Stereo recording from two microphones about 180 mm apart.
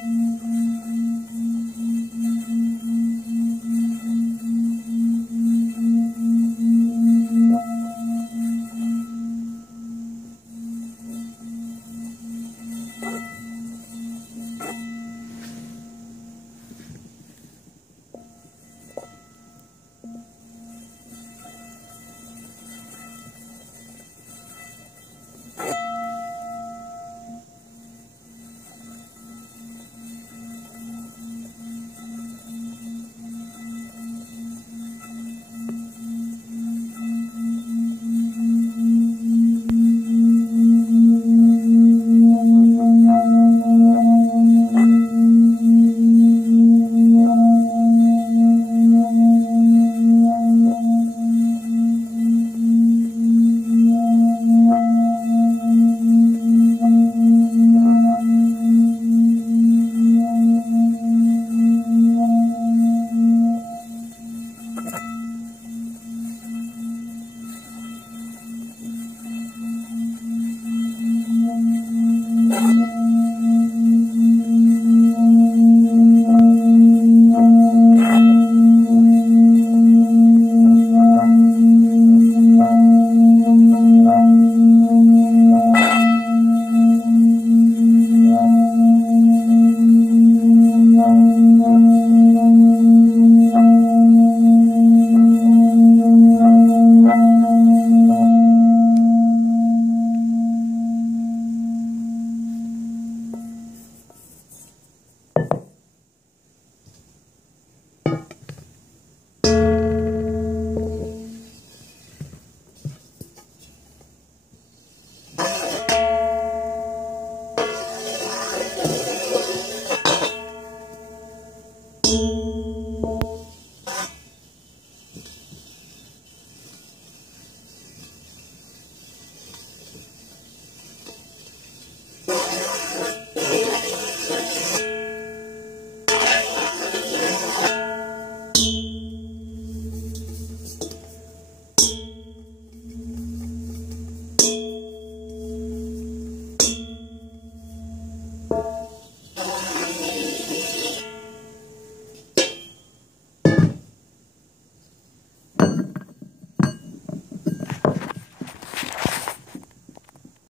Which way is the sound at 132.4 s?
20° right (ahead or behind).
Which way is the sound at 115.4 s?
15° right (ahead or behind).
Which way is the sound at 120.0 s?
20° right (ahead or behind).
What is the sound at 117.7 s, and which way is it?
Music, 20° left (ahead or behind).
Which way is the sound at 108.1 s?
5° left (ahead or behind).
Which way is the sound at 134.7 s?
20° right (ahead or behind).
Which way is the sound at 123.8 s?
25° right (ahead or behind).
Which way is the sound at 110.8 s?
15° left (ahead or behind).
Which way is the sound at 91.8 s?
20° left (ahead or behind).